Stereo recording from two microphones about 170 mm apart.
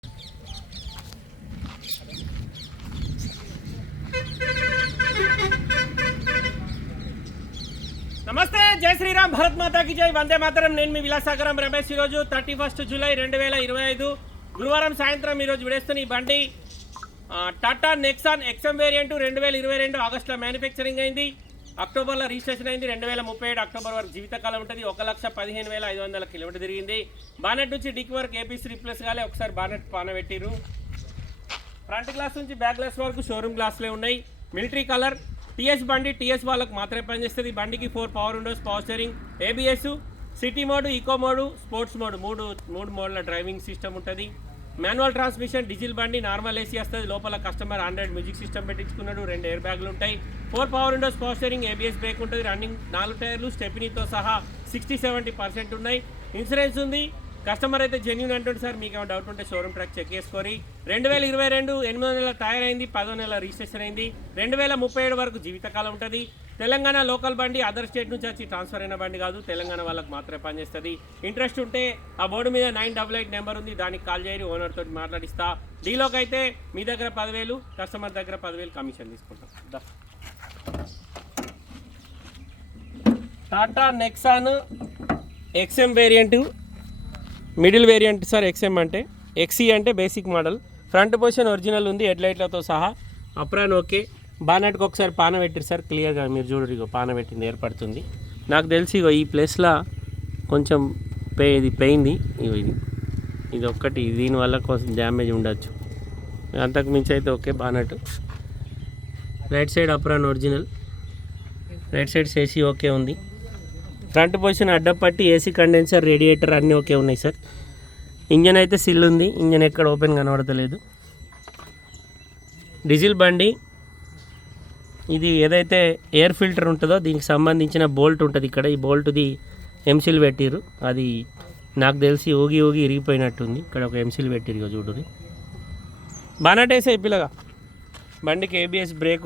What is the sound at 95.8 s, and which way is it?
Speech, 15° right (ahead or behind).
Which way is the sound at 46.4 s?
10° left (ahead or behind).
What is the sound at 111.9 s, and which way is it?
Speech, 5° left (ahead or behind).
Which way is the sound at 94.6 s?
20° right (ahead or behind).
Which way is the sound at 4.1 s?
70° right (ahead or behind).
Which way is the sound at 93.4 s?
10° right (ahead or behind).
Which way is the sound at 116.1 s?
40° left (ahead or behind).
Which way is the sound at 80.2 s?
10° left (ahead or behind).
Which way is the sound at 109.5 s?
Centre (ahead or behind).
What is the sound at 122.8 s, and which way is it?
Speech, 5° left (ahead or behind).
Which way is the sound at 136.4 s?
5° right (ahead or behind).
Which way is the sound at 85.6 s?
50° left (ahead or behind).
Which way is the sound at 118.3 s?
10° left (ahead or behind).